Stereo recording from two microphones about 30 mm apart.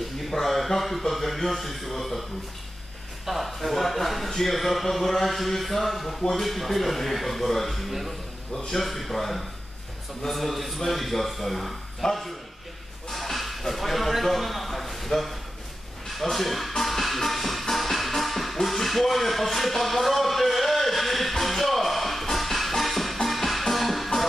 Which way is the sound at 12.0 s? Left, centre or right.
Centre.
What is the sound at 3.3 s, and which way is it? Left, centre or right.
Speech, centre.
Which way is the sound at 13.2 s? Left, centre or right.
Centre.